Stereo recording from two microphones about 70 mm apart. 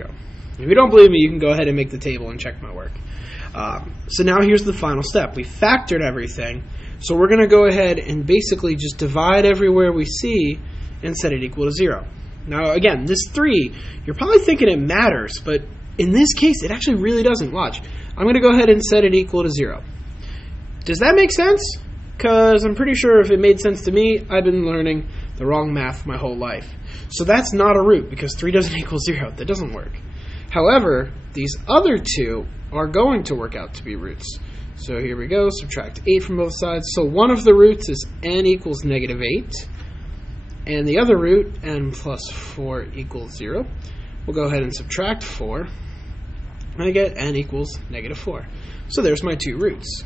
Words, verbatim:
If you don't believe me, you can go ahead and make the table and check my work. Um, so now here's the final step. We factored everything, so we're going to go ahead and basically just divide everywhere we see and set it equal to zero. Now again, this three, you're probably thinking it matters, but in this case, it actually really doesn't. Watch. I'm going to go ahead and set it equal to zero. Does that make sense? Because I'm pretty sure if it made sense to me, I've been learning the wrong math my whole life. So that's not a root, because three doesn't equal zero. That doesn't work. However, these other two are going to work out to be roots. So here we go. Subtract eight from both sides. So one of the roots is n equals negative eight. And the other root, n plus four equals zero. We'll go ahead and subtract four. And I get n equals negative four. So there's my two roots.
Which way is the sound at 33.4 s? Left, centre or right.
Centre.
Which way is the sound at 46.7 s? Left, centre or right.
Centre.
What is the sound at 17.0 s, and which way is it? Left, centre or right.
A man's voice, centre.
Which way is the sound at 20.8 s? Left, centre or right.
Centre.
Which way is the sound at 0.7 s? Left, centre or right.
Centre.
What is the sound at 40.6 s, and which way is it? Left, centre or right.
Speech, centre.